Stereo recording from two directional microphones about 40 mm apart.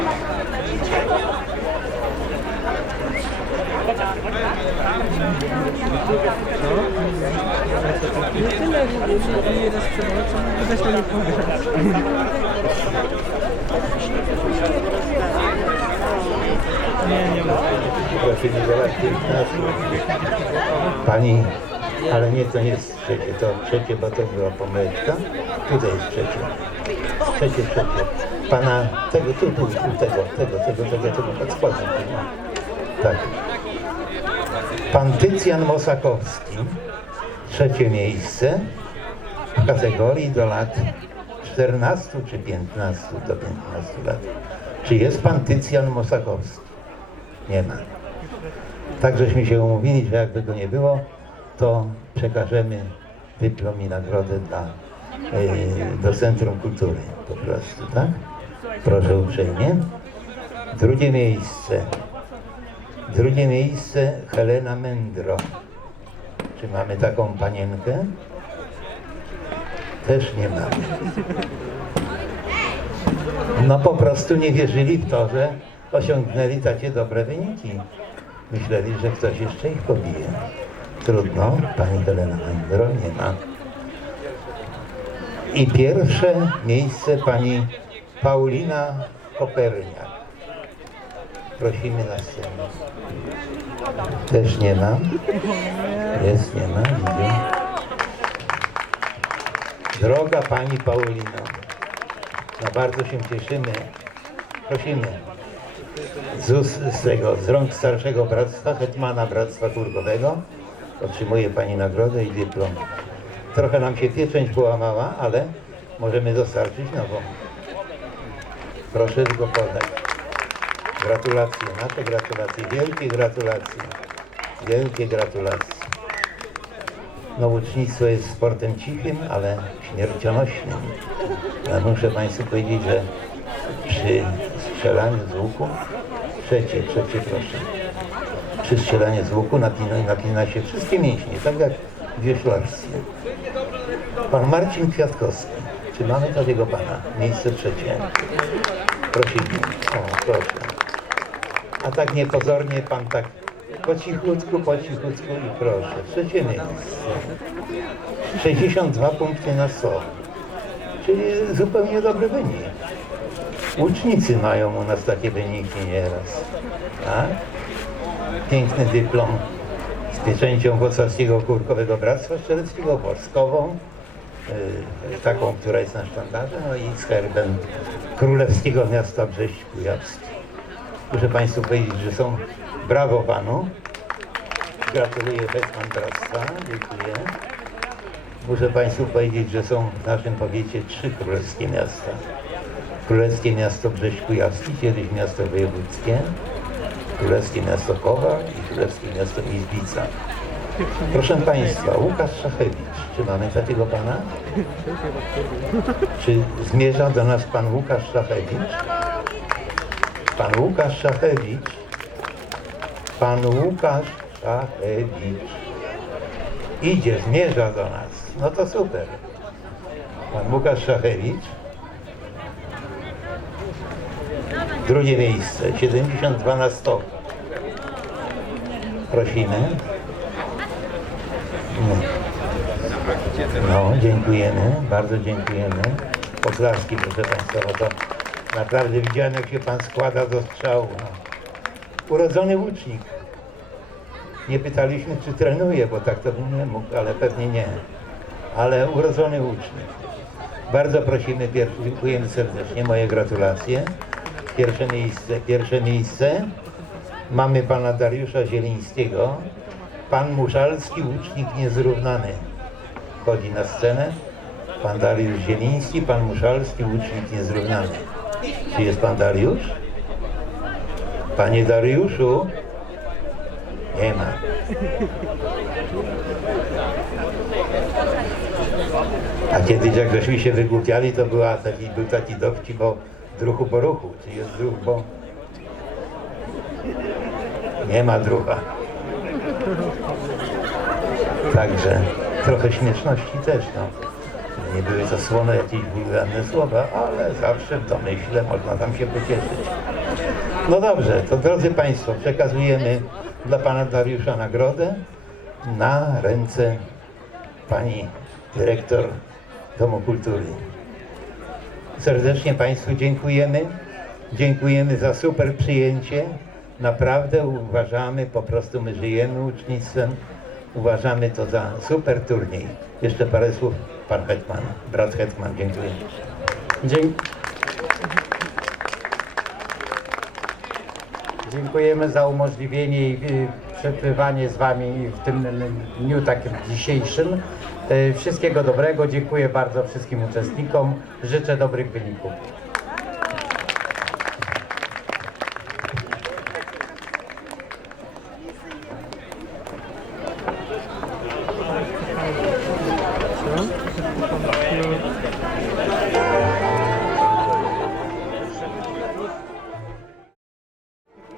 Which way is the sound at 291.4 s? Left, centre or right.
Right.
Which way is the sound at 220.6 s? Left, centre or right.
Right.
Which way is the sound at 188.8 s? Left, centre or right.
Right.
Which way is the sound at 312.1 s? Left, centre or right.
Right.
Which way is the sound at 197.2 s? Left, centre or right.
Right.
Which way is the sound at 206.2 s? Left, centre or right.
Right.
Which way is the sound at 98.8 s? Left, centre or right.
Left.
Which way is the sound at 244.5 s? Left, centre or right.
Right.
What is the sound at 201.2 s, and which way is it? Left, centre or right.
Speech, right.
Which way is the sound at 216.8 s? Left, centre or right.
Right.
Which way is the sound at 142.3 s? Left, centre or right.
Right.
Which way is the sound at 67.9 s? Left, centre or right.
Right.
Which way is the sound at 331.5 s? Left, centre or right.
Right.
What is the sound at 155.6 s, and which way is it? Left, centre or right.
A man's voice, right.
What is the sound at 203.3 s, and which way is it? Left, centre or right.
Speech, right.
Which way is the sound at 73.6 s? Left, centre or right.
Right.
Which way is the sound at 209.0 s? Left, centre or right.
Centre.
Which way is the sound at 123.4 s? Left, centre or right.
Right.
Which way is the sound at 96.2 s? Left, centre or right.
Right.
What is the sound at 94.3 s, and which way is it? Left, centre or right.
Speech, right.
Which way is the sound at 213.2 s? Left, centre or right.
Centre.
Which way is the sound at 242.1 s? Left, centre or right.
Right.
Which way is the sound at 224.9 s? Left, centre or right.
Right.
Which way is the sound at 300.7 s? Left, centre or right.
Right.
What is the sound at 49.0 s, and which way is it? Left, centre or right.
Speech, right.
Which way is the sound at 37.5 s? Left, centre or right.
Right.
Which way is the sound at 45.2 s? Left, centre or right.
Right.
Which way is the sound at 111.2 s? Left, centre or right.
Right.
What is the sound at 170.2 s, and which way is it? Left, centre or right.
Speech, right.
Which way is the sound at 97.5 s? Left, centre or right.
Centre.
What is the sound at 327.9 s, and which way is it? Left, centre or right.
Applause, left.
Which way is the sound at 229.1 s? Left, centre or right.
Right.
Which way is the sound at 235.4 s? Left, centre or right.
Centre.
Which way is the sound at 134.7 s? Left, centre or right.
Right.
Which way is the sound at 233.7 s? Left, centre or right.
Right.